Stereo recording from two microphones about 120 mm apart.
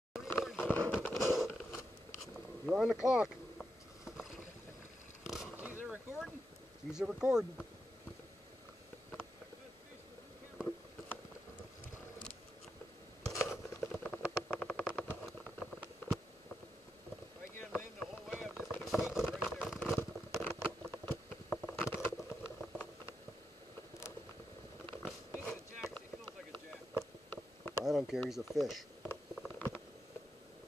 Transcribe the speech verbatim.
You're on the clock. Is it recording? Is it recording? I don't care, he's a fish.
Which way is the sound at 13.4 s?
5° right (ahead or behind).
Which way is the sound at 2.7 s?
5° right (ahead or behind).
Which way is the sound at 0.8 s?
15° left (ahead or behind).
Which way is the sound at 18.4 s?
Centre (ahead or behind).